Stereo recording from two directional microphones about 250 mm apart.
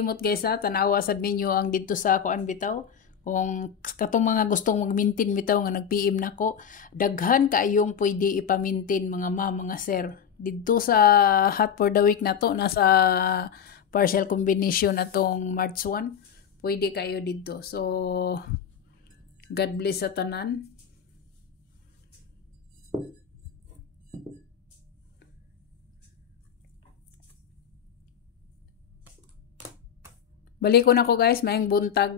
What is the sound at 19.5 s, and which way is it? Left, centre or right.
Speech, left.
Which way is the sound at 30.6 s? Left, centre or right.
Left.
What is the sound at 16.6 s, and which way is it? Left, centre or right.
Speech, left.